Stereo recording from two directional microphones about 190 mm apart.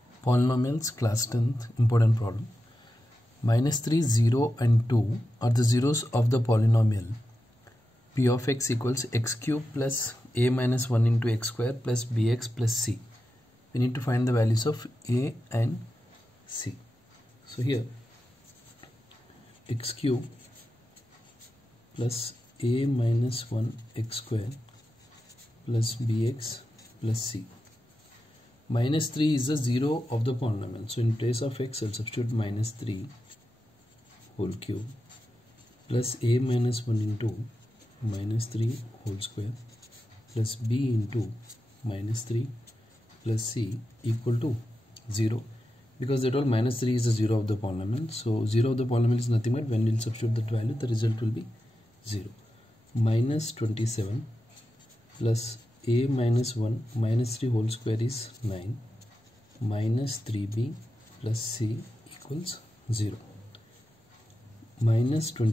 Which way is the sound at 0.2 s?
15° left (ahead or behind).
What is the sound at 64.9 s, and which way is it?
Speech, 30° left (ahead or behind).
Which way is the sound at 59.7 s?
30° left (ahead or behind).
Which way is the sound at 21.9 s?
30° left (ahead or behind).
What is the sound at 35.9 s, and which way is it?
Speech, 30° left (ahead or behind).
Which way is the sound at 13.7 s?
15° left (ahead or behind).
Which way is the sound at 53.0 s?
30° left (ahead or behind).